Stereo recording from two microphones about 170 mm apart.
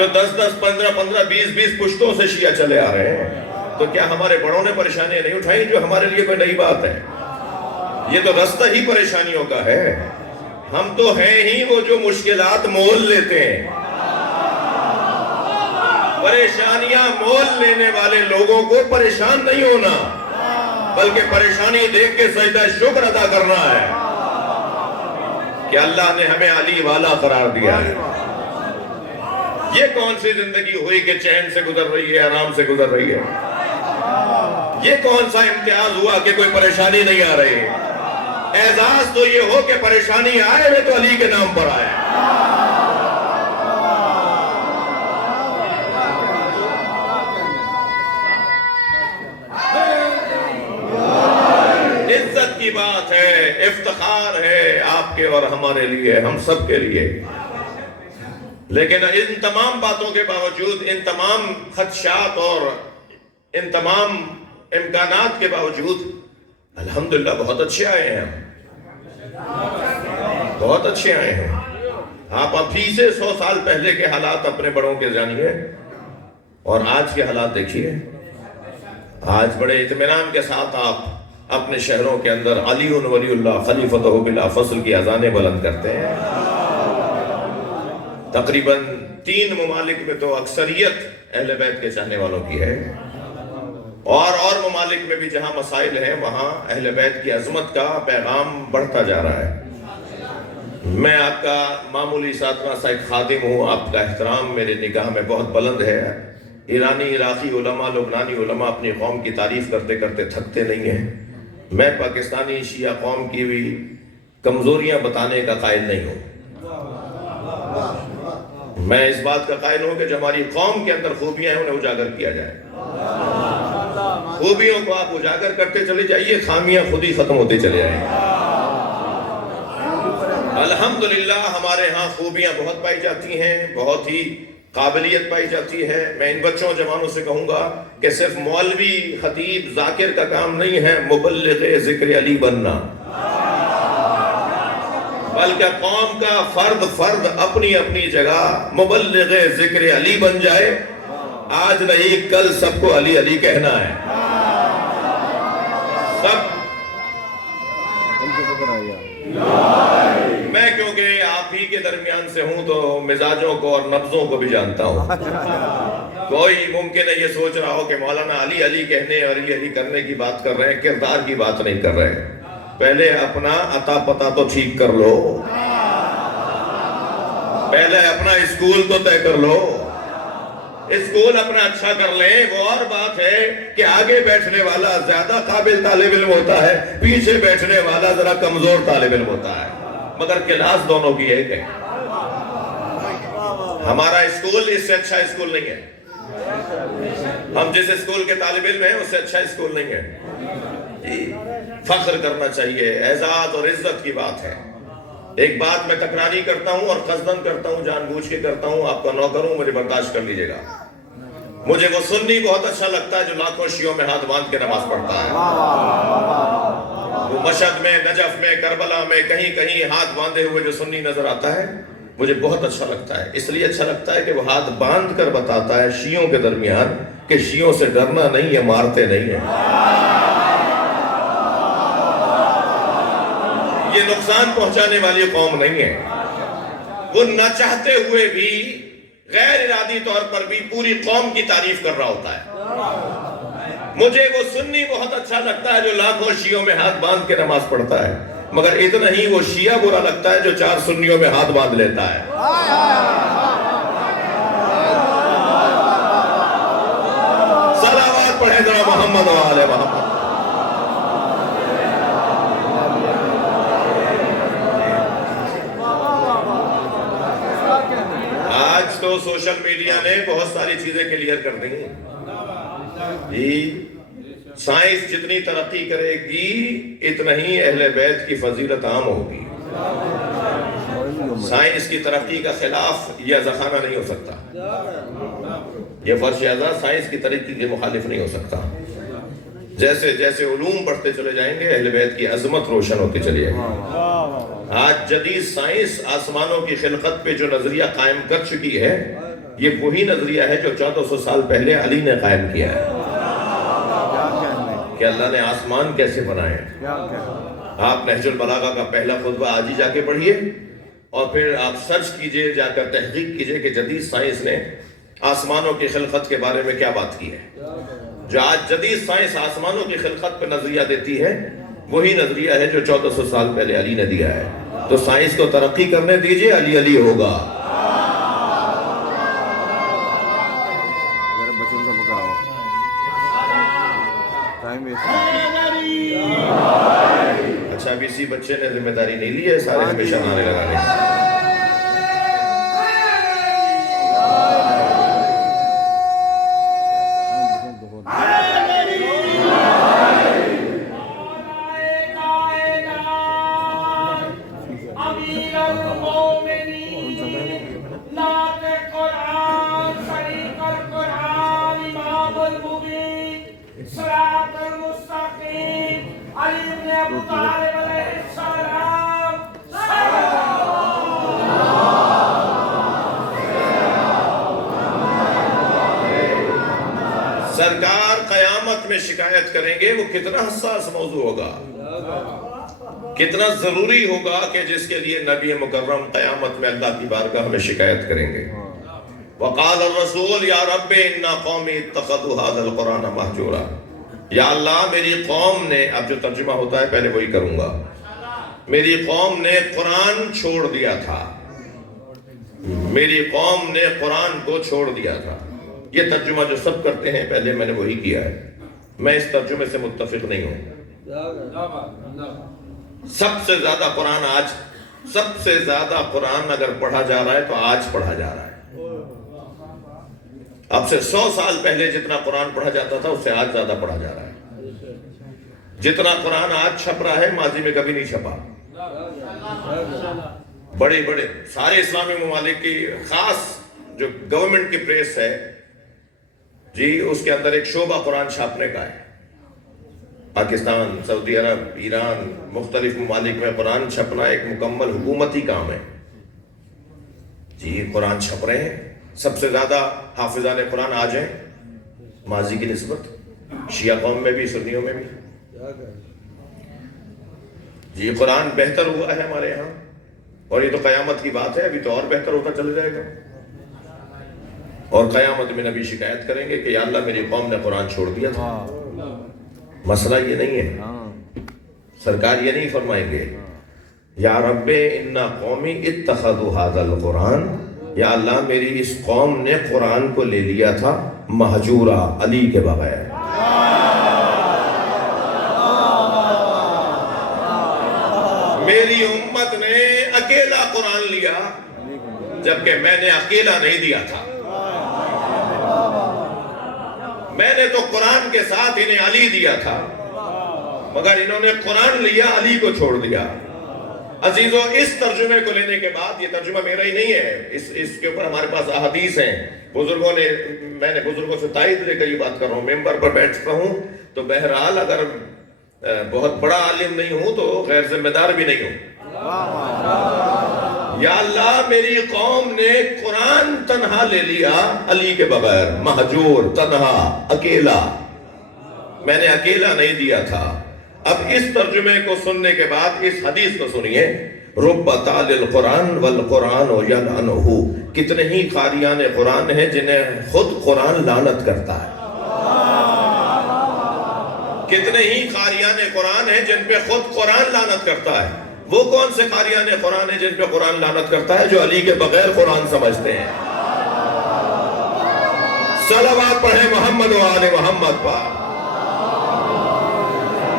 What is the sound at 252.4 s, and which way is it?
Speech, 20° left (ahead or behind).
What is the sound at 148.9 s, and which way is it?
A man's voice, 40° left (ahead or behind).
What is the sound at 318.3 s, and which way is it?
A man's voice, 40° left (ahead or behind).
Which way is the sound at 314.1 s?
40° left (ahead or behind).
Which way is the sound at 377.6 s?
40° left (ahead or behind).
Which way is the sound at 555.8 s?
40° left (ahead or behind).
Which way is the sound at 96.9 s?
40° left (ahead or behind).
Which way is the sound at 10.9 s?
40° left (ahead or behind).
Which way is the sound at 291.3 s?
40° left (ahead or behind).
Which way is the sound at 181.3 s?
40° left (ahead or behind).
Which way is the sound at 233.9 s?
40° left (ahead or behind).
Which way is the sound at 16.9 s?
40° left (ahead or behind).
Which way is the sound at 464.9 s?
40° left (ahead or behind).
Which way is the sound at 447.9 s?
40° left (ahead or behind).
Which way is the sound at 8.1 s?
40° left (ahead or behind).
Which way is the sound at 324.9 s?
40° left (ahead or behind).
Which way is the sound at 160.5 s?
40° left (ahead or behind).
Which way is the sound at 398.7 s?
40° left (ahead or behind).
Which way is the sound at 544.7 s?
40° left (ahead or behind).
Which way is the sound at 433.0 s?
40° left (ahead or behind).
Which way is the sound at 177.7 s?
40° left (ahead or behind).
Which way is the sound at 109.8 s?
40° left (ahead or behind).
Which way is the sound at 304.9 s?
40° left (ahead or behind).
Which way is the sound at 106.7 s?
40° left (ahead or behind).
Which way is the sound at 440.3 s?
40° left (ahead or behind).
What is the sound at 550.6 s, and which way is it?
A man's voice, 40° left (ahead or behind).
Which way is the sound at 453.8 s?
40° left (ahead or behind).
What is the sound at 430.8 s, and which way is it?
Speech, 40° left (ahead or behind).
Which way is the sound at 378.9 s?
40° left (ahead or behind).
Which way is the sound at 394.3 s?
40° left (ahead or behind).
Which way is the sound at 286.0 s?
40° left (ahead or behind).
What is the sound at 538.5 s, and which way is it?
A man's voice, 40° left (ahead or behind).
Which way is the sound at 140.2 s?
40° left (ahead or behind).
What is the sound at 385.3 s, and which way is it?
A man's voice, 40° left (ahead or behind).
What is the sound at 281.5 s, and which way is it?
A man's voice, 40° left (ahead or behind).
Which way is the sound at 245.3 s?
40° left (ahead or behind).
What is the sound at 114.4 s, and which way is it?
A man's voice, 40° left (ahead or behind).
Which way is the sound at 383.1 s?
40° left (ahead or behind).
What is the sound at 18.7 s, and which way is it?
A man's voice, 40° left (ahead or behind).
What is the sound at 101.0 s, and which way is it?
A man's voice, 40° left (ahead or behind).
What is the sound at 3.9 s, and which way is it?
A man's voice, 40° left (ahead or behind).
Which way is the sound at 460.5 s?
40° left (ahead or behind).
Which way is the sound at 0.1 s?
40° left (ahead or behind).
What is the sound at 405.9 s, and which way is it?
A man's voice, 40° left (ahead or behind).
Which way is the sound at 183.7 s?
40° left (ahead or behind).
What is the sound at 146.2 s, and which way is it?
A man's voice, 40° left (ahead or behind).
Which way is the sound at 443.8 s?
40° left (ahead or behind).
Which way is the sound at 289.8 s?
40° left (ahead or behind).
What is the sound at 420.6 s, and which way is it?
Speech, 40° left (ahead or behind).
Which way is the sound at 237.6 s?
40° left (ahead or behind).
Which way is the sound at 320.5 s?
40° left (ahead or behind).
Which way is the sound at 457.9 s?
40° left (ahead or behind).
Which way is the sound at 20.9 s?
40° left (ahead or behind).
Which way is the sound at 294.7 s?
40° left (ahead or behind).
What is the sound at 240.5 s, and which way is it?
A man's voice, 40° left (ahead or behind).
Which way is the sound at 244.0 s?
40° left (ahead or behind).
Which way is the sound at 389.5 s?
40° left (ahead or behind).